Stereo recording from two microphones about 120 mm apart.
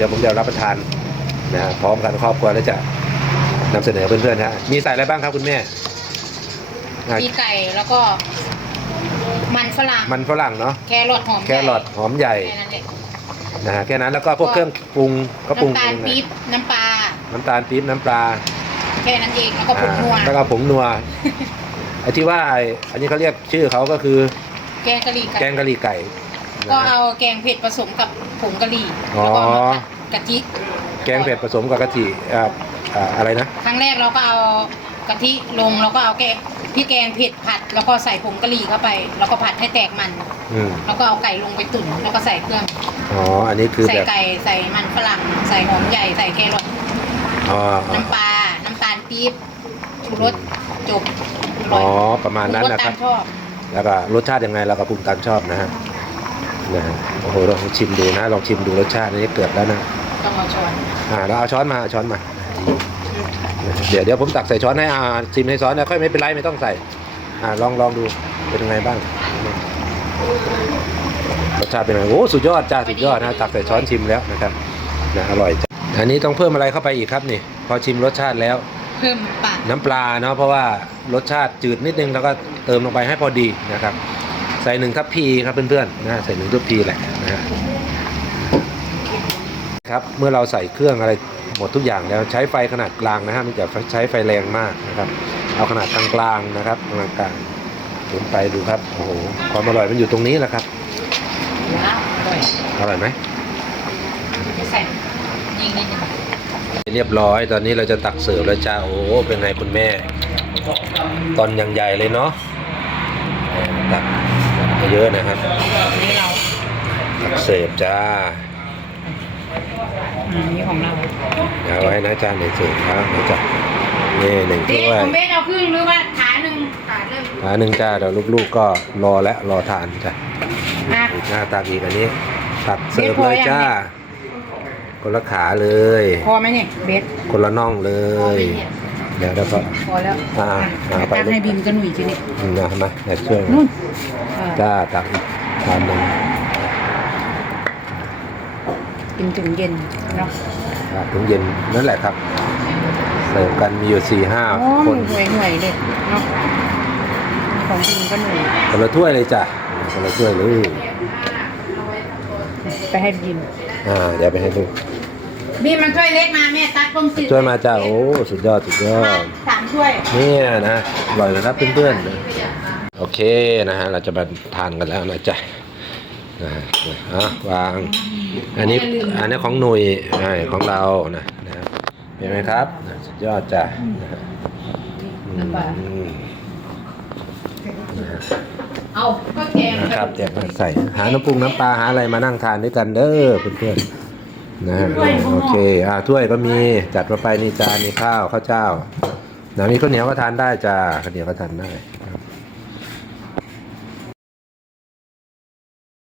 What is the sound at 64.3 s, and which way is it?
Speech, 5° left (ahead or behind).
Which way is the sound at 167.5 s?
45° left (ahead or behind).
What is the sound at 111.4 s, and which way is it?
Speech, 65° left (ahead or behind).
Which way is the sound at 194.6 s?
35° left (ahead or behind).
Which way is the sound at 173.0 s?
5° left (ahead or behind).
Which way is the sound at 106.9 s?
5° left (ahead or behind).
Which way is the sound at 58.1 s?
10° left (ahead or behind).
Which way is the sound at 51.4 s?
10° left (ahead or behind).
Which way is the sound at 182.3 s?
35° left (ahead or behind).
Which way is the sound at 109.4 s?
40° left (ahead or behind).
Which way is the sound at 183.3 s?
40° left (ahead or behind).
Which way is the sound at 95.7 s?
Centre (ahead or behind).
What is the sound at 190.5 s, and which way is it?
Speech, 35° left (ahead or behind).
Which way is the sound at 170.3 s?
35° left (ahead or behind).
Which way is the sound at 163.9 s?
30° left (ahead or behind).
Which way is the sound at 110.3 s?
55° left (ahead or behind).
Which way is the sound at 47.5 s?
15° left (ahead or behind).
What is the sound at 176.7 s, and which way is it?
Speech, 15° left (ahead or behind).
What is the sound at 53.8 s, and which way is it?
Speech, 15° left (ahead or behind).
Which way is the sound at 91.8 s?
5° left (ahead or behind).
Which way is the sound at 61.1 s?
10° left (ahead or behind).